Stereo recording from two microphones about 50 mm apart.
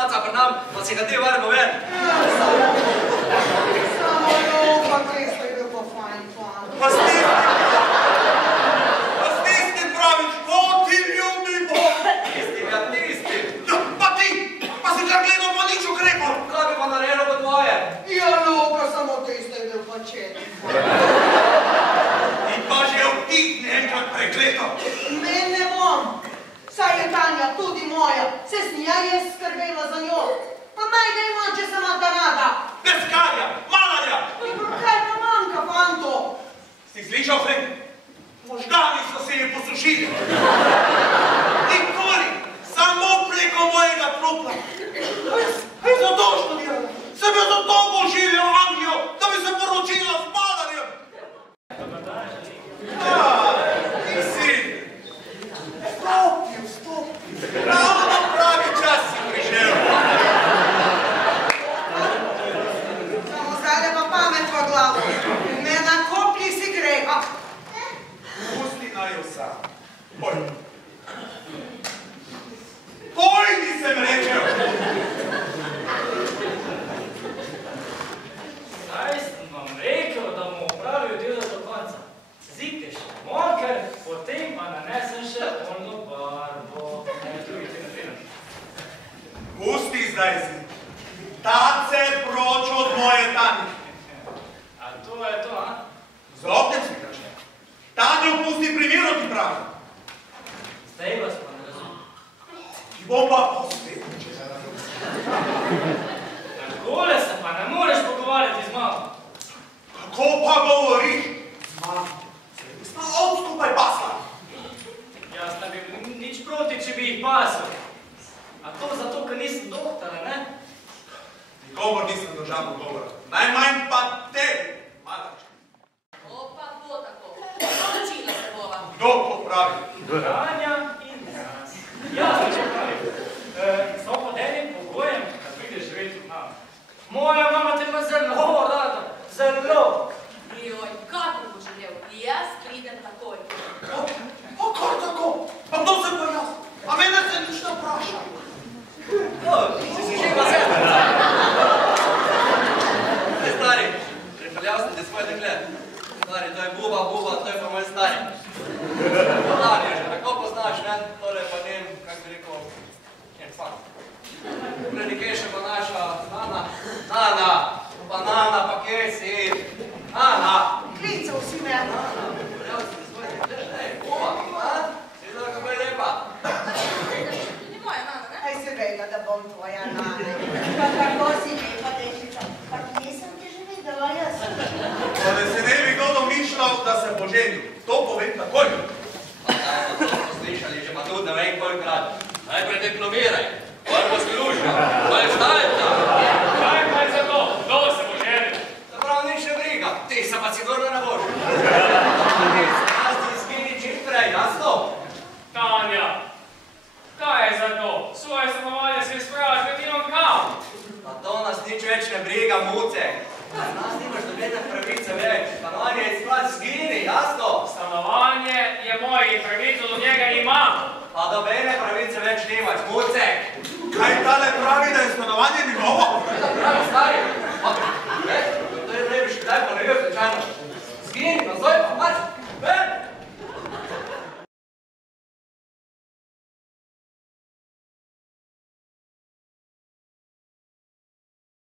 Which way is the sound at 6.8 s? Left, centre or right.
Centre.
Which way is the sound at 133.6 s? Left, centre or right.
Centre.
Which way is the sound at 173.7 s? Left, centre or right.
Centre.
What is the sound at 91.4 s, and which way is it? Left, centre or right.
A man's voice, centre.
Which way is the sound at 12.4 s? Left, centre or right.
Centre.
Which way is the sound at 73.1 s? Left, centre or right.
Centre.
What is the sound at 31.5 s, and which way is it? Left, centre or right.
A woman's voice, centre.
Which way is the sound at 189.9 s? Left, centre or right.
Right.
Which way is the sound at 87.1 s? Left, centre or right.
Centre.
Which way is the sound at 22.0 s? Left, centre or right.
Centre.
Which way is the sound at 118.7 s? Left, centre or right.
Centre.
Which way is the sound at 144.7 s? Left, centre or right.
Centre.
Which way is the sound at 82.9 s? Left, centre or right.
Centre.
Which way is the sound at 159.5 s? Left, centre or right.
Centre.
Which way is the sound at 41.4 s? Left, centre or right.
Centre.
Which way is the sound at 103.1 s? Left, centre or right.
Centre.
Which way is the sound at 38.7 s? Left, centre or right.
Centre.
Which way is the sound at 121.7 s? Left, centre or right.
Centre.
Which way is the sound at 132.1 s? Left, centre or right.
Centre.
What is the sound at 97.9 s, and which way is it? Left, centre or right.
A man's voice, centre.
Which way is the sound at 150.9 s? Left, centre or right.
Centre.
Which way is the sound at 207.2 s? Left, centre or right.
Centre.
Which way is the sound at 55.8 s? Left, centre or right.
Centre.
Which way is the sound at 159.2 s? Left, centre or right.
Centre.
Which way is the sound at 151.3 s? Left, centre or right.
Centre.